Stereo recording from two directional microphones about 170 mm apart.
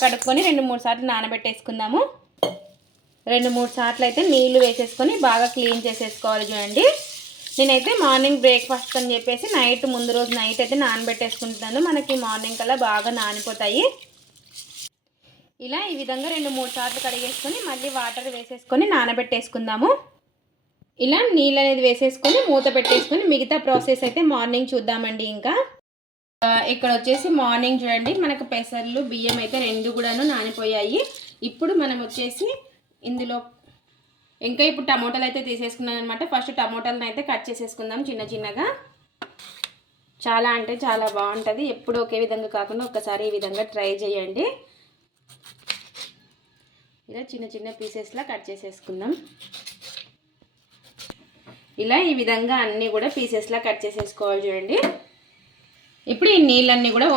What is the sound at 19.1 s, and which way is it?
Speech, 20° right (ahead or behind).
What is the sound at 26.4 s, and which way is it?
A woman's voice, 40° right (ahead or behind).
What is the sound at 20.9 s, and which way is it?
Speech, 25° right (ahead or behind).